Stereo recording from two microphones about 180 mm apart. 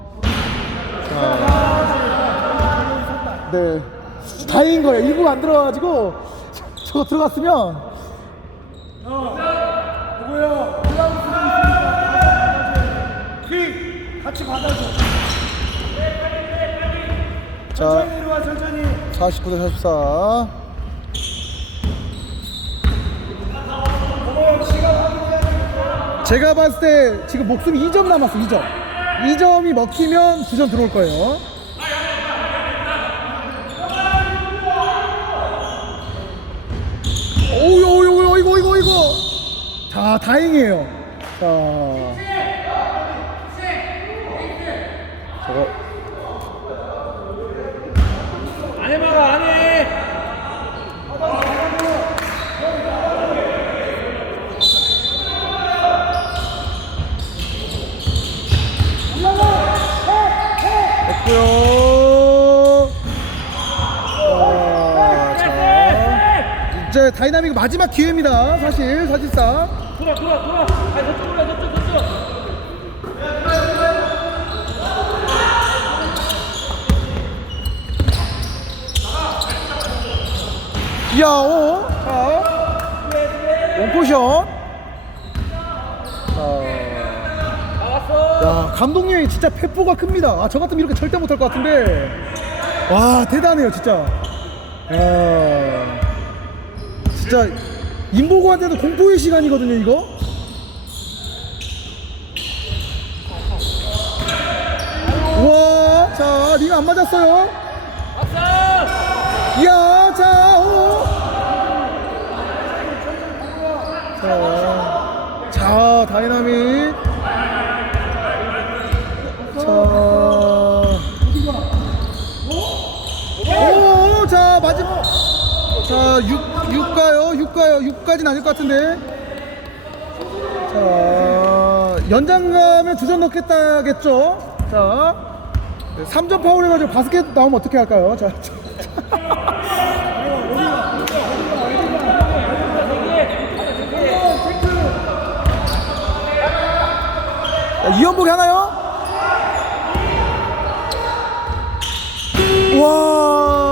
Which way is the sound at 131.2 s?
70° right (ahead or behind).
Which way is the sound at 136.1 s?
70° right (ahead or behind).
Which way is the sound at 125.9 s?
65° right (ahead or behind).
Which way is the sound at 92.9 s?
40° right (ahead or behind).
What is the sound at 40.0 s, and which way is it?
Speech, 70° right (ahead or behind).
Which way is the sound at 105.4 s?
70° right (ahead or behind).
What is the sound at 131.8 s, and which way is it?
A man's voice, 65° right (ahead or behind).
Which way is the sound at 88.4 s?
30° right (ahead or behind).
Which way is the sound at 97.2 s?
70° right (ahead or behind).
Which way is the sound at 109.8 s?
70° right (ahead or behind).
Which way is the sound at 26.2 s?
60° right (ahead or behind).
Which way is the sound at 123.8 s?
70° right (ahead or behind).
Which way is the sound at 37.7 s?
75° right (ahead or behind).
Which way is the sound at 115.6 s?
55° right (ahead or behind).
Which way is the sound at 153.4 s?
Centre (ahead or behind).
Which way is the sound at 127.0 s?
60° right (ahead or behind).